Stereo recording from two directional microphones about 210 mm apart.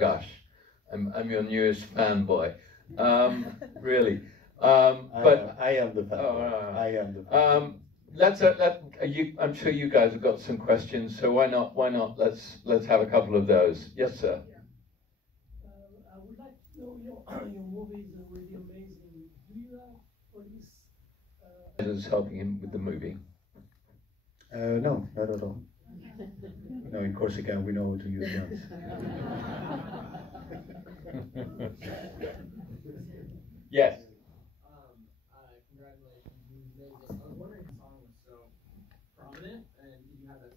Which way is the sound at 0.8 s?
40° right (ahead or behind).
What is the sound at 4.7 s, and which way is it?
A man's voice, 35° right (ahead or behind).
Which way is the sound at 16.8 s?
10° right (ahead or behind).